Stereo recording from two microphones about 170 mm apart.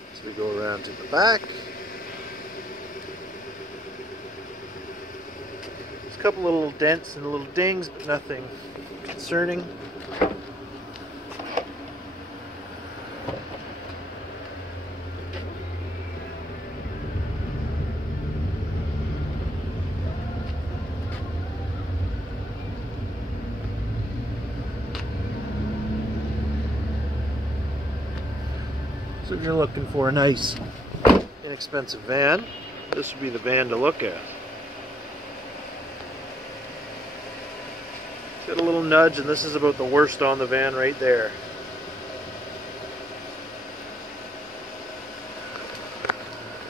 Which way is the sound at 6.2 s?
15° right (ahead or behind).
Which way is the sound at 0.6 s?
20° right (ahead or behind).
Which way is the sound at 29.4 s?
20° right (ahead or behind).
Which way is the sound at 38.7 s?
10° right (ahead or behind).